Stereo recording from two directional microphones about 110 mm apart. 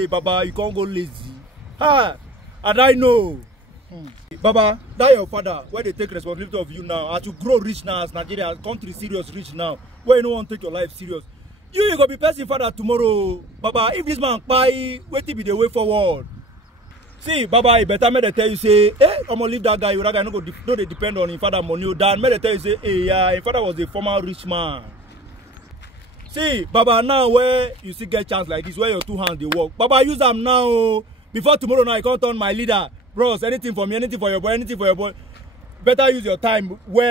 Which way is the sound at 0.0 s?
50° right (ahead or behind).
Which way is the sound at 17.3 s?
60° right (ahead or behind).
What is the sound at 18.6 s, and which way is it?
A man's voice, 65° right (ahead or behind).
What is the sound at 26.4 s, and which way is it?
A man's voice, 50° right (ahead or behind).